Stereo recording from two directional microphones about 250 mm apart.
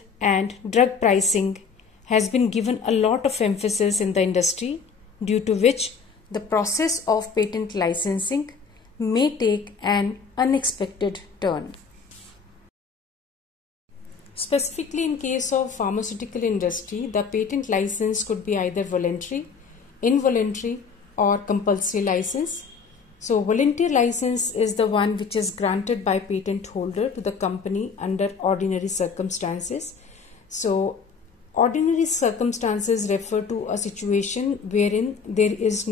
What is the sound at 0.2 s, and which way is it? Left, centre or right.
Speech, left.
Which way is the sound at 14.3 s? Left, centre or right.
Left.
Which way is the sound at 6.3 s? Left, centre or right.
Centre.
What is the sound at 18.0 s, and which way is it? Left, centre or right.
A woman's voice, left.